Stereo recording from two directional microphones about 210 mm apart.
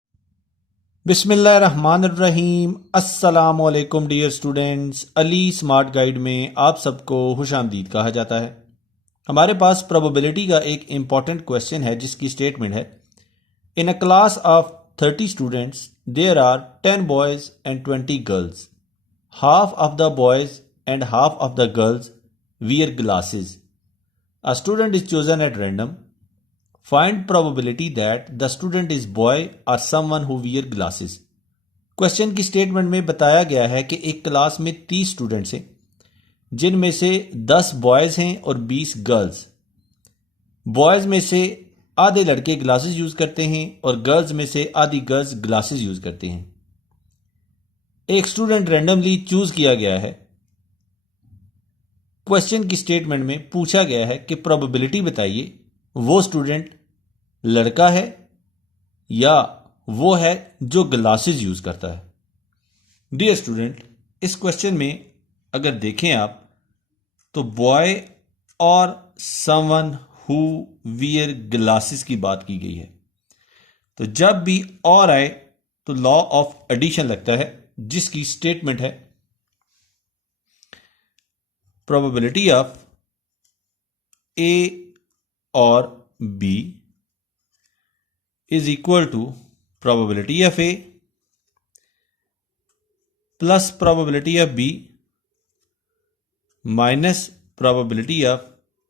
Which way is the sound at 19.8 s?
25° left (ahead or behind).